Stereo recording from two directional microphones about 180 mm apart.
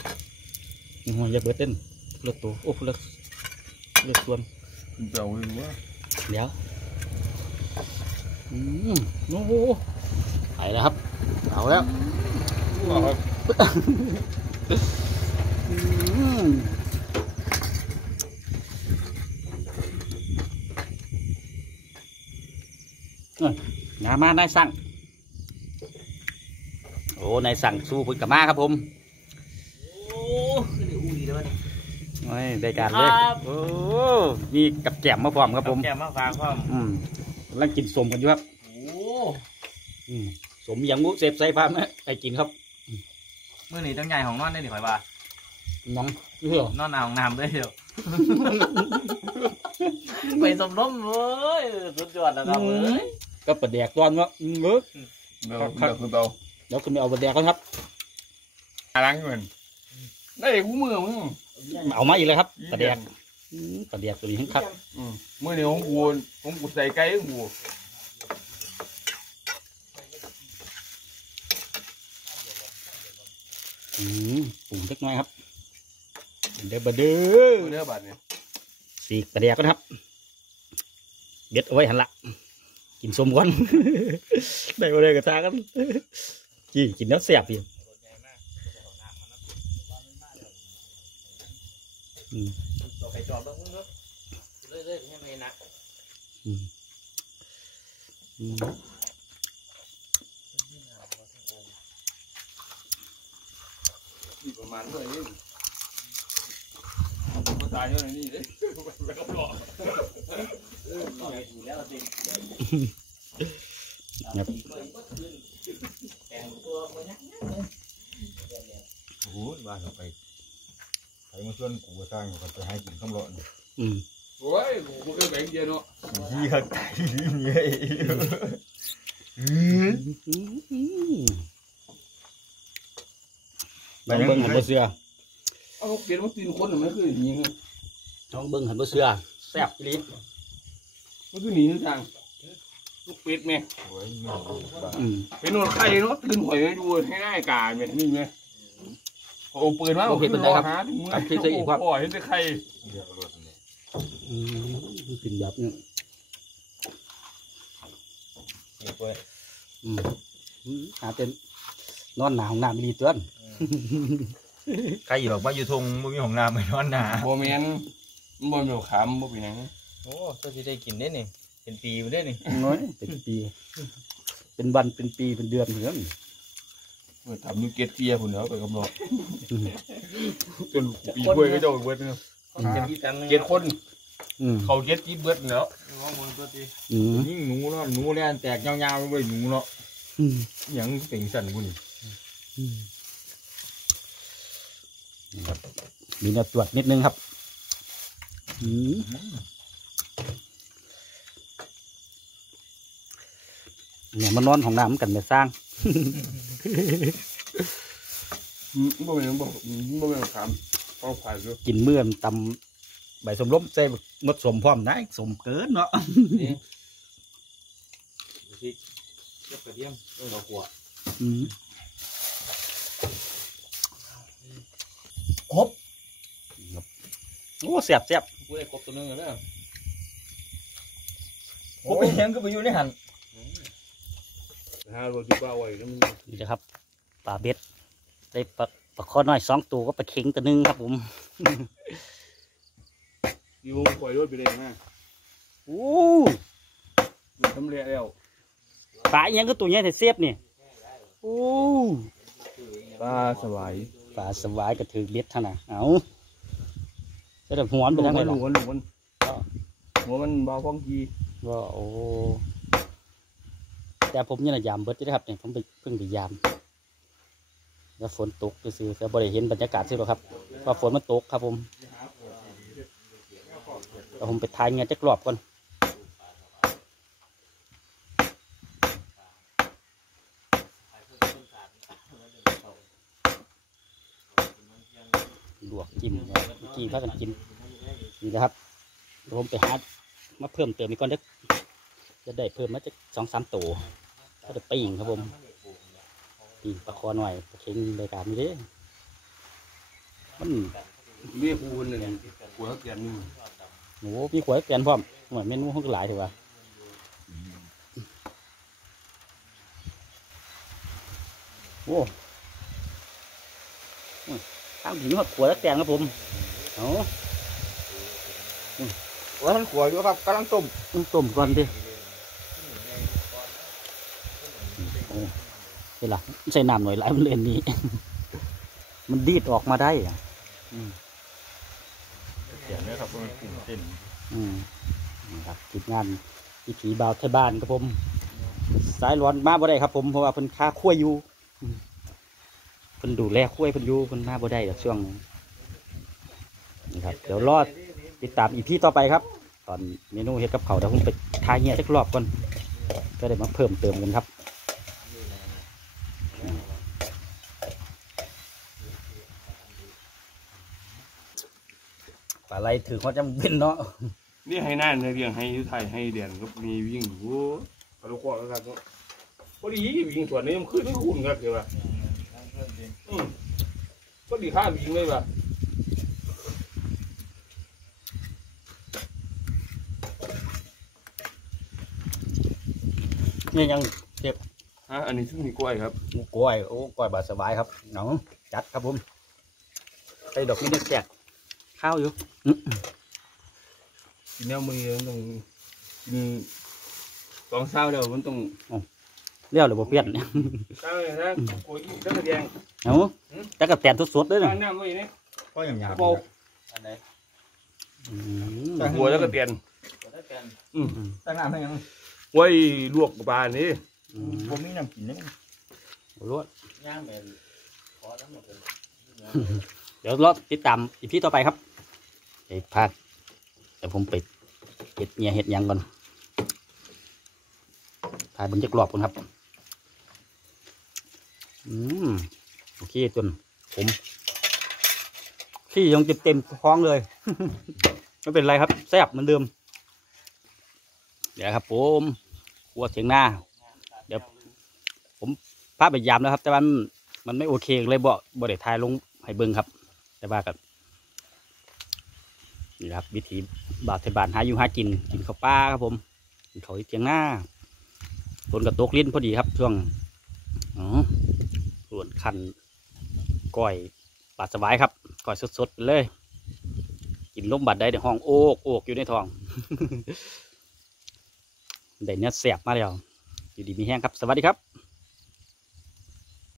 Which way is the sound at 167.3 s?
40° right (ahead or behind).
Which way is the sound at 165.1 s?
Centre (ahead or behind).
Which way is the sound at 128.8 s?
30° right (ahead or behind).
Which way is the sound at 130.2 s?
40° right (ahead or behind).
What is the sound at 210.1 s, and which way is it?
Speech, 10° right (ahead or behind).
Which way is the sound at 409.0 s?
5° right (ahead or behind).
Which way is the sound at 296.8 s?
25° right (ahead or behind).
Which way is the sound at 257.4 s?
25° right (ahead or behind).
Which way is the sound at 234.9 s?
50° left (ahead or behind).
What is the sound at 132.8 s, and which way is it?
Cricket, 40° right (ahead or behind).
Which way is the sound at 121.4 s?
10° left (ahead or behind).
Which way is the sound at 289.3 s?
35° right (ahead or behind).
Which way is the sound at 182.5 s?
60° right (ahead or behind).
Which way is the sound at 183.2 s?
20° right (ahead or behind).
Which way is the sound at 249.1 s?
10° right (ahead or behind).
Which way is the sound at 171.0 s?
50° left (ahead or behind).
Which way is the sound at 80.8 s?
45° right (ahead or behind).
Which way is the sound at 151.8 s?
5° right (ahead or behind).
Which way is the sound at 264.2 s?
25° right (ahead or behind).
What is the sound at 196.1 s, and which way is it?
Speech, 25° right (ahead or behind).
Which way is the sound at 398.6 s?
10° right (ahead or behind).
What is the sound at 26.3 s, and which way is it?
Cricket, 20° right (ahead or behind).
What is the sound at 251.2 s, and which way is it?
Speech, 25° right (ahead or behind).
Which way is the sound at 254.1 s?
20° right (ahead or behind).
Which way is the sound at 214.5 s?
65° right (ahead or behind).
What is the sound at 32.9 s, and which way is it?
Speech, 5° left (ahead or behind).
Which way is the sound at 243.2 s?
45° left (ahead or behind).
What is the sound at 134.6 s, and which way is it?
Speech, 40° right (ahead or behind).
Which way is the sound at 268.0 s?
25° right (ahead or behind).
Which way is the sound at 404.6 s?
35° right (ahead or behind).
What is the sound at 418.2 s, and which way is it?
Speech, 10° right (ahead or behind).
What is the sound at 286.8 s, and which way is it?
Speech, 25° right (ahead or behind).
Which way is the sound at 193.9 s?
25° right (ahead or behind).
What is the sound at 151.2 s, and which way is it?
Speech, 20° right (ahead or behind).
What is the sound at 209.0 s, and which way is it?
Speech, 25° right (ahead or behind).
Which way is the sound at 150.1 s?
25° right (ahead or behind).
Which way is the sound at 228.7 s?
65° right (ahead or behind).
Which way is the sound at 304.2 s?
25° right (ahead or behind).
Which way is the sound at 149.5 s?
10° right (ahead or behind).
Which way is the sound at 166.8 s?
Centre (ahead or behind).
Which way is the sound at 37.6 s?
50° right (ahead or behind).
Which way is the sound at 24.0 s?
35° right (ahead or behind).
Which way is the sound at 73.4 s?
40° right (ahead or behind).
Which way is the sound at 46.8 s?
15° left (ahead or behind).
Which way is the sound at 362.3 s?
15° left (ahead or behind).